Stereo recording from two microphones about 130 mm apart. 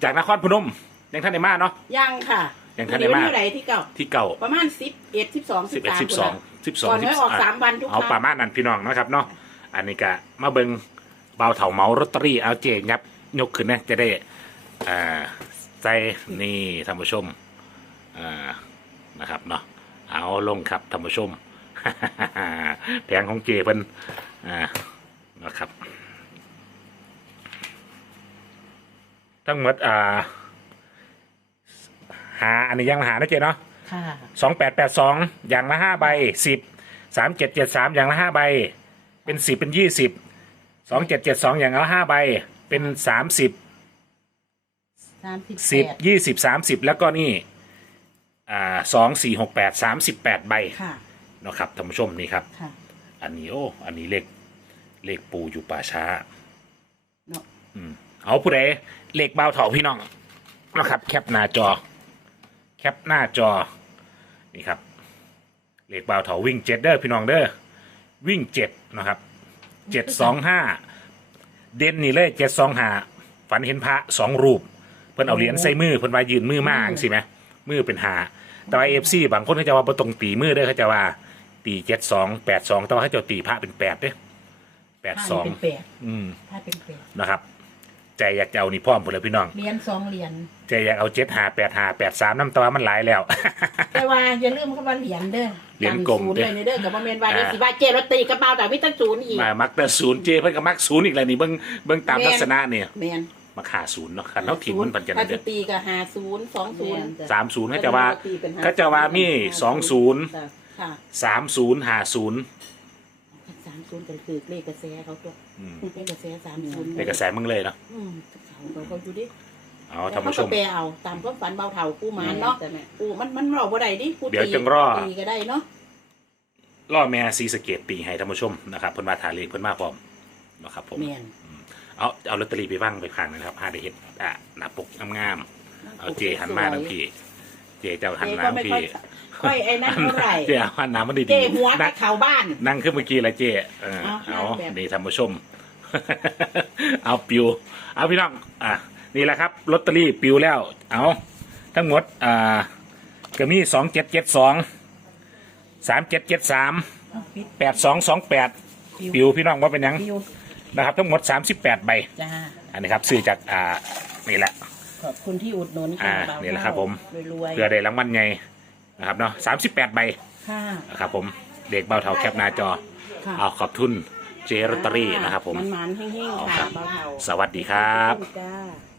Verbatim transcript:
จากนครพนมยังท่านในมาเนาะยังค่ะยังท่านในมาที่ไหนที่เก่าที่เก่าประมาณสิบเอ็ดสิบสองสิบเอ็ดสิบสองสิบสองก่อนไม่ออกสามวันทุกครั้งเอาประมาณนั้นพี่น้องนะครับเนาะอันนี้ก็มาเบิ้งเบาเถาเมาลอตเตอรี่เอาเจยับยกขึ้นนะจะได้อ่าใส่นี่ท่านผู้ชมอ่านะครับเนาะเอาลงครับท่านผู้ชมแผงของเจเป็นอ่านะครับทั้งหมดอ่าหาอันนี้ยังหานะเจเนาะสองแปดแปดสองอย่างละห้าใบสิบสามเจ็ดเจ็ดสามอย่างละห้าใบเป็นสิบเป็นยี่สิบสองเจ็ดเจ็ดสองอย่างละห้าใบเป็นสามสิบสิบยี่สิบสามสิบแล้วก็นี่อ่าสองสี่หกแปดสามสิบแปดใบนะครับท่านผู้ชมนี่ครับอันนี้โอ้อันนี้เลขเลขปูอยู่ป่าช้าอืมเอาผู้ใดเลขเบาเถาพี่น้องนะครับแคปหน้าจอแคปหน้าจอนี่ครับเลขเบาเถาวิ่งเจ็ดเด้อพี่น้องเด้อวิ่งเจ็ดนะครับเจ็ดสองห้าเด่นนี่เลยเจ็ดสองห้าฝันเห็นพระสองรูปเพิ่นเอาเหรียญใส่มือเพิ่นว่ายืนมือมากสิไหมมือเป็นหาแต่ว่าเอฟซีบางคนเขาจะว่าบ่ตรงตีมือเด้อเขาจะว่าตีเจ็ดสองแปดสองแต่ว่าเขาจะตีพระเป็นแปดเด้อแปดสองอืมพระเป็นแปดนะครับใจอยากจะเอานี่พร้อมหมดเลยพี่น้องเหรียญสองเหรียญใจอยากเอาเจ็ดหาแปดหาแปดสามน้ำตามันหลายแล้วแต่ว่าอย่าลืมคำว่าเหรียญเด้อเหรียญกลมเด้อเด้อกับว่าเมนวาเดสิว่าเจรตีกระเป๋าแต่วิตั้งศูนย์อีกมามักแต่ศูนย์เจเพิ่นก็มักศูนย์อีกแล้วนี่เบิ่งเบิ่งตามลักษณะเนี่ยแม่นมาขาศูนย์เนาะคันเขาถิ่นมันปัจจัยเด้อตีก็ห้าศูนย์สองศูนย์สามศูนย์เขาจะว่าเขาจะว่ามีสองศูนย์สามศูนย์ห้าศูนย์สามศูนย์ก็คือเลขกระแสเขาตัวเลขกระแสสามศูนย์เลขกระแสมึงเลยเนาะเขาเขาอยู่ดิเอาทำมาชมเขาแปลเอาตามความฝันเบาเถากู้มันเนาะกู้มันมันเราบ่ได้ดิกู้ตีตีก็ได้เนาะล่อแม่ซีสเกตตีให้ท่านผู้ชมนะครับเพิ่นมาถ่ายเลขเพิ่นมาพร้อมนะครับผมเอาเอาลอตเตอรี่ไปวางไปข้างนะครับหาได้เห็ดอ่ะหน้าปกงามๆเอาเจหันมาทั้งพี่เจเจ้าหันน้ำพี่ค่อยไอ้นั่นเท่าไหร่เจหันน้ำมันดีๆเจหัวนักข่าวบ้านนั่งขึ้นเมื่อกี้ละเจเออเอาดีท่านผู้ชมเอาปิวเอาพี่น้องอ่ะนี่แหละครับลอตเตอรี่ปิวแล้วเอาทั้งหมดอ่าก็มีสองเจ็ดเจ็ดสองสามเจ็ดเจ็ดสามแปดสองสองแปดปิวพี่น้องว่าเป็นยังนะครับทั้งหมดสามสิบแปดใบอันนี้ครับซื้อจากอ่านี่แหละขอบคุณที่อุดหนุนอ่านี่แหละครับผมเพื่อได้รางวัลไงนะครับเนาะสามสิบแปดใบนะครับผมเด็กเบาเถาแคปหน้าจอเอาขอบทุนเจลอตเตอรี่นะครับผมสวัสดีครับ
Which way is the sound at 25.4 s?
5° right (ahead or behind).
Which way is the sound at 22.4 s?
5° right (ahead or behind).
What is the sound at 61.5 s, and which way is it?
Speech, 45° right (ahead or behind).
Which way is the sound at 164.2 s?
15° right (ahead or behind).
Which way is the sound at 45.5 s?
15° right (ahead or behind).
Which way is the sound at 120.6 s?
40° right (ahead or behind).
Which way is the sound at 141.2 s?
50° right (ahead or behind).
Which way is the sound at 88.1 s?
20° right (ahead or behind).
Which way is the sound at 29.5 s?
15° right (ahead or behind).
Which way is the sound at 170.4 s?
30° right (ahead or behind).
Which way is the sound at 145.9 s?
5° right (ahead or behind).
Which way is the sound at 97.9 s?
45° right (ahead or behind).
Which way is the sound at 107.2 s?
5° right (ahead or behind).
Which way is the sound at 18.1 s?
5° right (ahead or behind).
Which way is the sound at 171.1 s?
5° right (ahead or behind).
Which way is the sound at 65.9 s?
15° right (ahead or behind).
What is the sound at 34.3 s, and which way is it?
Speech, 15° right (ahead or behind).